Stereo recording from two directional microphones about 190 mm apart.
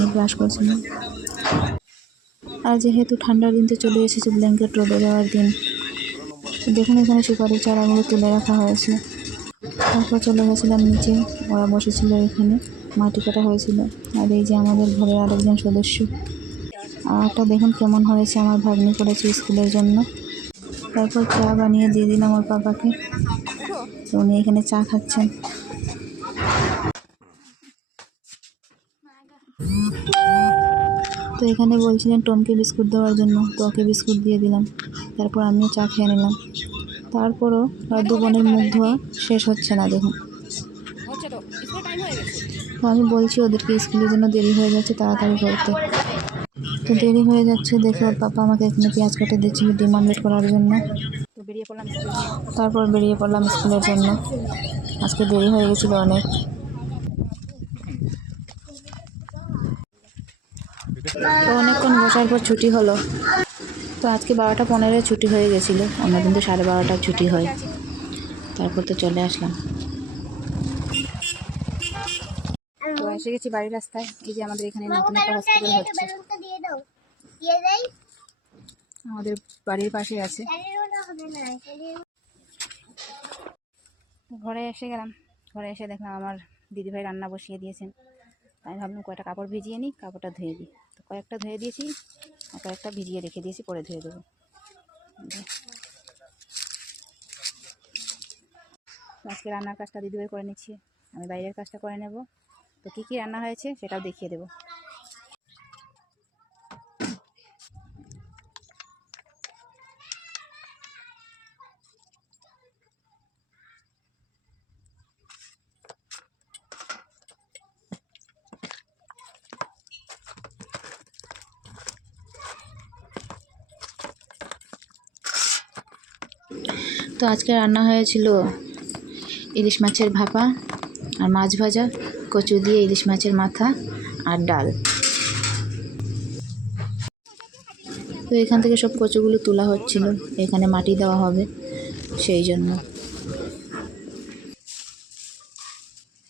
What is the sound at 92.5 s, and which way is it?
Speech, 5° right (ahead or behind).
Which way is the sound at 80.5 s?
55° left (ahead or behind).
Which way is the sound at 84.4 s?
5° right (ahead or behind).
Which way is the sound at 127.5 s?
30° right (ahead or behind).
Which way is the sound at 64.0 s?
35° right (ahead or behind).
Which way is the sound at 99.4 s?
5° right (ahead or behind).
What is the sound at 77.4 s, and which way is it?
A child's voice, 55° left (ahead or behind).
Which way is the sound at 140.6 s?
30° right (ahead or behind).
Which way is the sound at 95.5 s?
60° left (ahead or behind).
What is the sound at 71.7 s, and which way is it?
Vehicle, 5° left (ahead or behind).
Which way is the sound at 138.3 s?
25° right (ahead or behind).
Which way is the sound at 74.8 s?
55° left (ahead or behind).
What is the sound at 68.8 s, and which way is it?
Speech, 20° right (ahead or behind).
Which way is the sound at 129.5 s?
20° right (ahead or behind).